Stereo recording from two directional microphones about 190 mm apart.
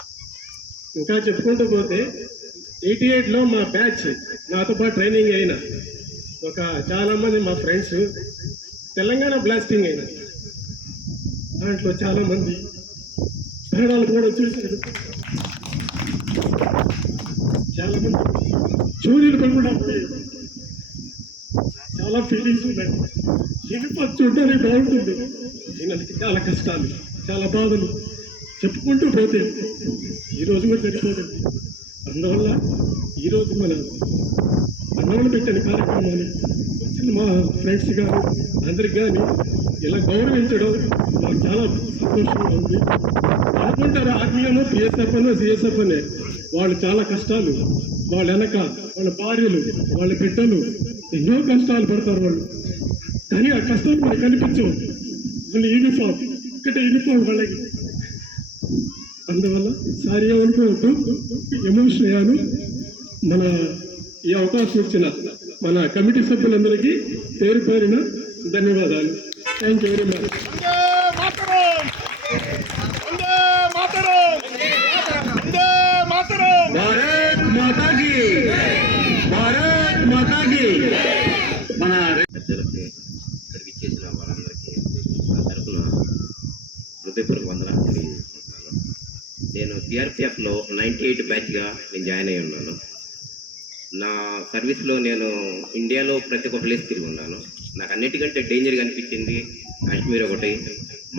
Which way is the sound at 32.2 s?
60° right (ahead or behind).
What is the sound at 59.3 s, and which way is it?
Speech, 60° right (ahead or behind).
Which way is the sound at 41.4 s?
60° right (ahead or behind).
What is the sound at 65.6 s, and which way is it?
A man's voice, 60° right (ahead or behind).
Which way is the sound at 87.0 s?
55° right (ahead or behind).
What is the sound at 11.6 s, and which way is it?
A man's voice, 60° right (ahead or behind).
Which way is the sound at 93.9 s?
55° right (ahead or behind).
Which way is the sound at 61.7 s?
65° right (ahead or behind).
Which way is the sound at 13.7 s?
60° right (ahead or behind).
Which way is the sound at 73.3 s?
35° right (ahead or behind).